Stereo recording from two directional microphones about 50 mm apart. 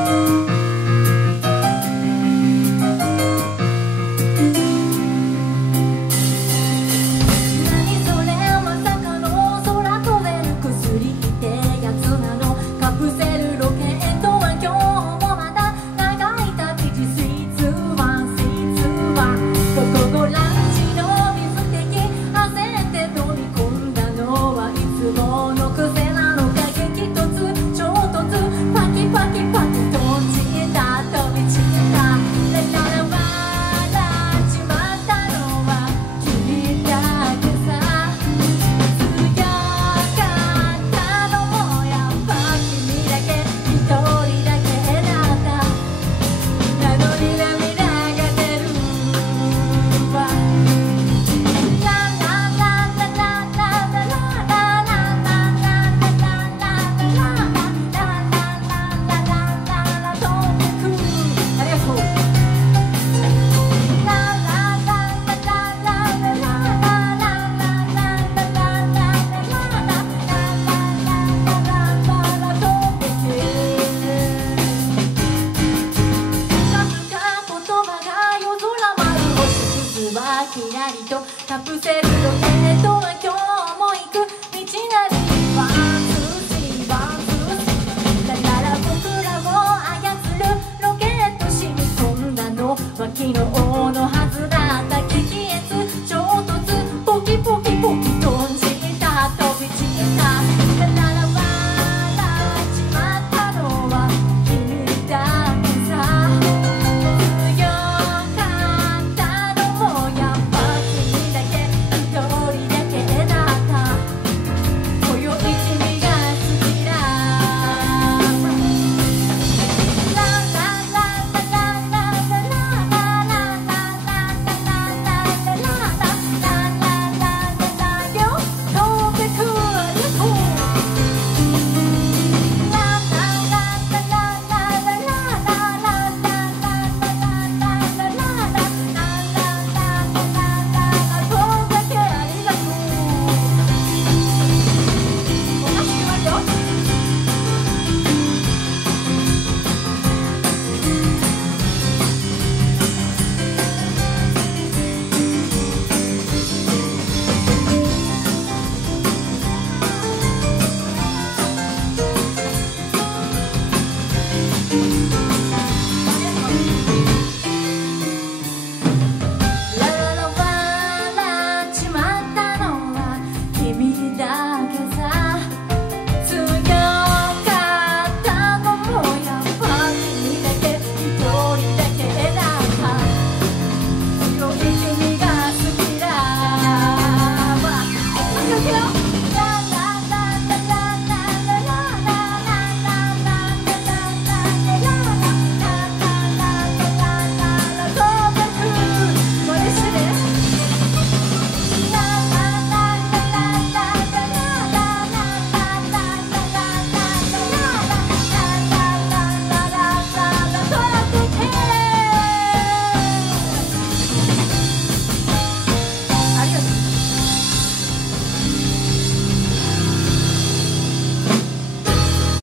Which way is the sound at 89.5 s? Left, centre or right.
Centre.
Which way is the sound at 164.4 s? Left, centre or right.
Right.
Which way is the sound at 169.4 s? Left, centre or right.
Right.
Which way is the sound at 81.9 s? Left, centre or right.
Right.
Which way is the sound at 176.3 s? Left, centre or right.
Right.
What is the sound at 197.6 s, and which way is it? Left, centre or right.
Music, centre.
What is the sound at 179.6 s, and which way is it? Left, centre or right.
Music, centre.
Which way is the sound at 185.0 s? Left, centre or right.
Right.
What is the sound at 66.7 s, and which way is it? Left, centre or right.
Music, right.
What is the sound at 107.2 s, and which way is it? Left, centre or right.
Music, right.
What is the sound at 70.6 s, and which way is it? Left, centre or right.
Music, right.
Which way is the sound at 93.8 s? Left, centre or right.
Right.